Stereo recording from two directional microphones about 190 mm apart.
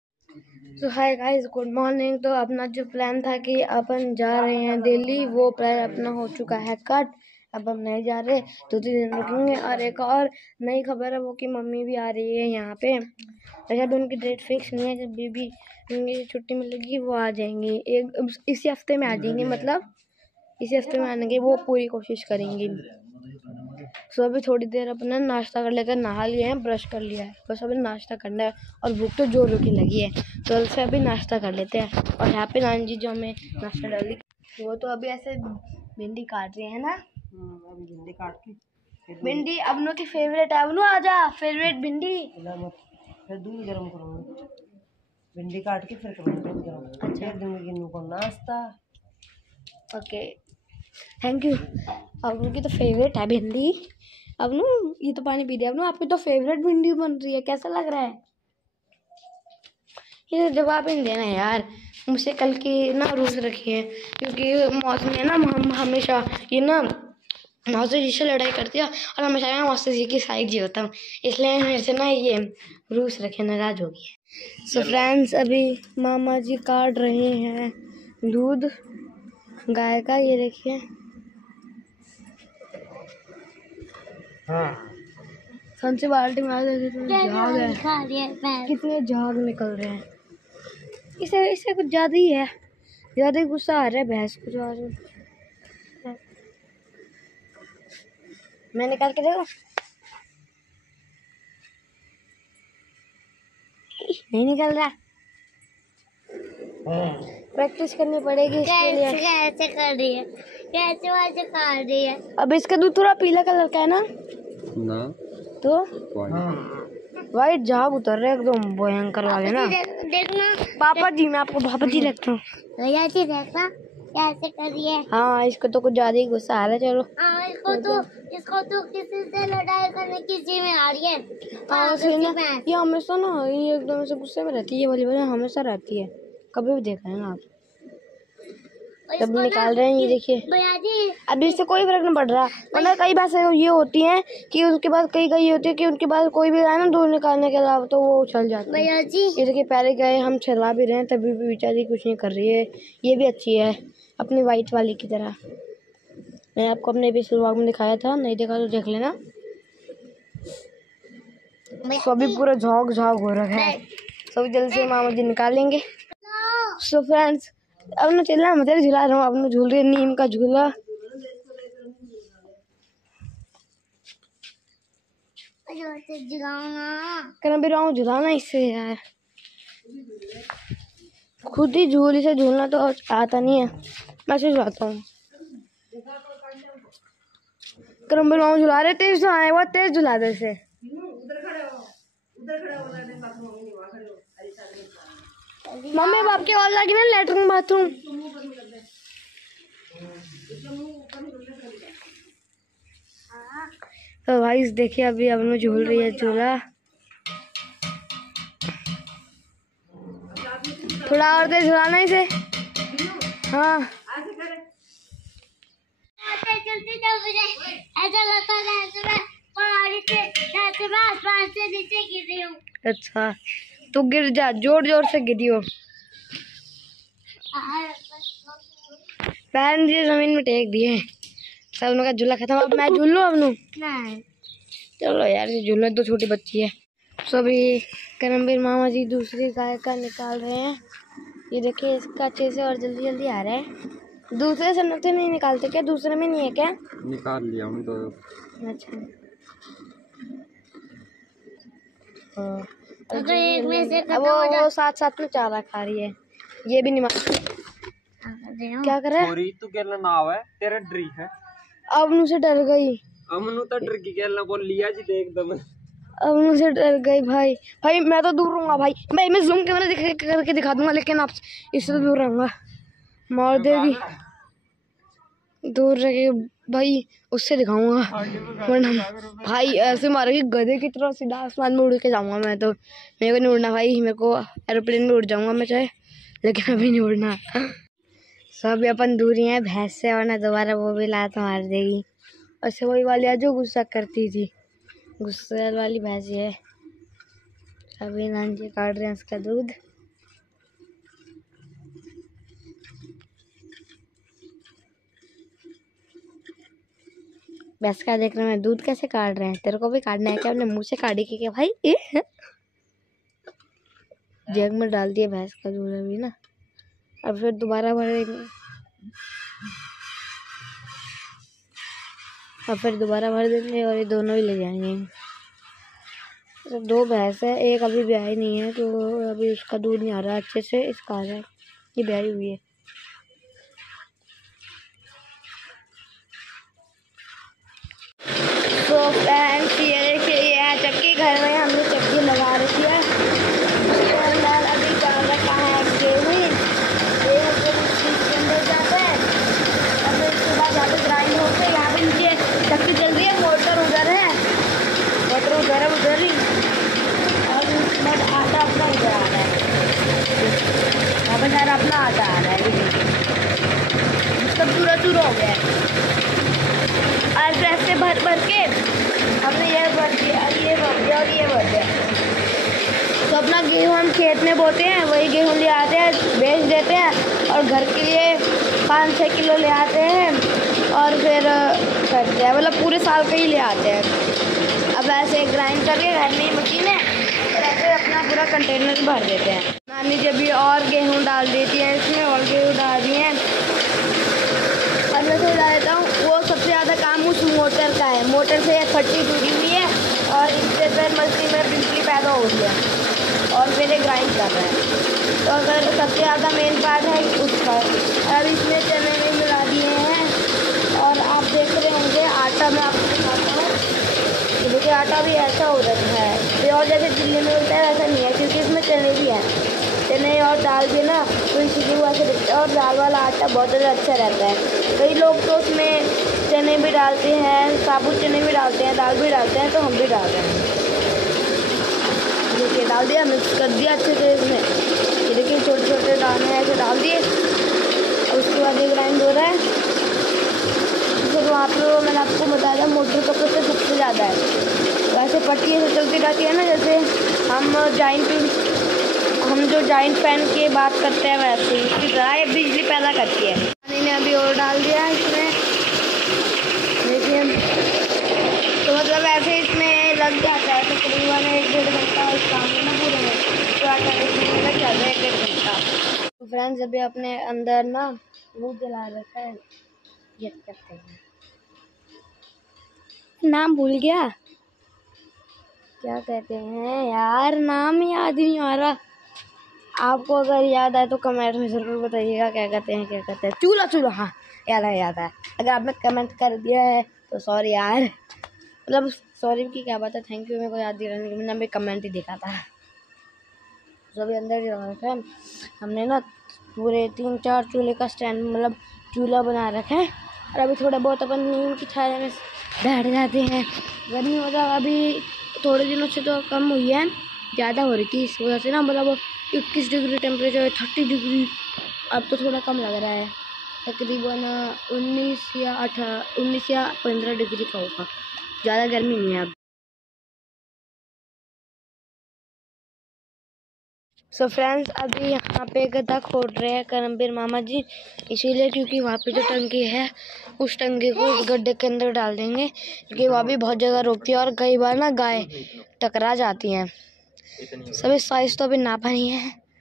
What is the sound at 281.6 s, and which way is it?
Speech, 20° left (ahead or behind).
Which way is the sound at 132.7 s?
20° left (ahead or behind).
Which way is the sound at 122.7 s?
30° left (ahead or behind).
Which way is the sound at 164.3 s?
15° left (ahead or behind).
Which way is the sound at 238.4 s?
5° left (ahead or behind).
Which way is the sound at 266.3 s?
10° left (ahead or behind).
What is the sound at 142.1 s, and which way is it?
A woman's voice, 5° right (ahead or behind).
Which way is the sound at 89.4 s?
10° left (ahead or behind).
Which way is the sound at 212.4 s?
55° left (ahead or behind).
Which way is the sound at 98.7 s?
20° left (ahead or behind).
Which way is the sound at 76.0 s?
25° left (ahead or behind).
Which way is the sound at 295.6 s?
30° left (ahead or behind).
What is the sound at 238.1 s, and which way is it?
Speech, 10° right (ahead or behind).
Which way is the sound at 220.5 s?
15° left (ahead or behind).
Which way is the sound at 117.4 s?
5° left (ahead or behind).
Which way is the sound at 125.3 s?
20° right (ahead or behind).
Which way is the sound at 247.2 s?
20° left (ahead or behind).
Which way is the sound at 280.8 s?
5° left (ahead or behind).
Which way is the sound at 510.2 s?
5° left (ahead or behind).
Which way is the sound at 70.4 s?
5° left (ahead or behind).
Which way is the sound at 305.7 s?
5° right (ahead or behind).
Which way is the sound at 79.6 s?
25° left (ahead or behind).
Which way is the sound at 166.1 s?
15° right (ahead or behind).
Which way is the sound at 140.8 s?
55° left (ahead or behind).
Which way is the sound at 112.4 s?
5° right (ahead or behind).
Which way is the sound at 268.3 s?
10° right (ahead or behind).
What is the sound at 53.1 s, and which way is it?
A woman's voice, centre (ahead or behind).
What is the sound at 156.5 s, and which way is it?
A woman's voice, 25° left (ahead or behind).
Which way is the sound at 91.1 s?
15° left (ahead or behind).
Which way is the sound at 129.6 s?
40° left (ahead or behind).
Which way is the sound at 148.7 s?
50° left (ahead or behind).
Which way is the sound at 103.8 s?
30° left (ahead or behind).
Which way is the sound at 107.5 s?
15° left (ahead or behind).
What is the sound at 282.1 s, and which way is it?
Speech, 5° left (ahead or behind).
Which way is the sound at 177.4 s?
15° right (ahead or behind).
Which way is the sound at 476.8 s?
Centre (ahead or behind).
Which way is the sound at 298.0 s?
25° left (ahead or behind).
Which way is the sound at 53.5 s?
15° left (ahead or behind).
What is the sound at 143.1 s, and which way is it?
A woman's voice, 10° left (ahead or behind).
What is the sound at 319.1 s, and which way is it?
Music, 5° left (ahead or behind).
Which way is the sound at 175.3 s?
5° left (ahead or behind).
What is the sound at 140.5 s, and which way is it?
Speech, 55° left (ahead or behind).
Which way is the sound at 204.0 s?
10° left (ahead or behind).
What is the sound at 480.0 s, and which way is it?
A woman's voice, 5° left (ahead or behind).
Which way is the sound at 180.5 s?
10° right (ahead or behind).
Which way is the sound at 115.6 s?
10° left (ahead or behind).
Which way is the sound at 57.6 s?
Centre (ahead or behind).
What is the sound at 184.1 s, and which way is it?
Speech, 10° right (ahead or behind).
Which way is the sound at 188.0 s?
10° left (ahead or behind).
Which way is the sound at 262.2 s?
25° left (ahead or behind).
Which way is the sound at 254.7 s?
15° left (ahead or behind).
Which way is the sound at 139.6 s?
5° left (ahead or behind).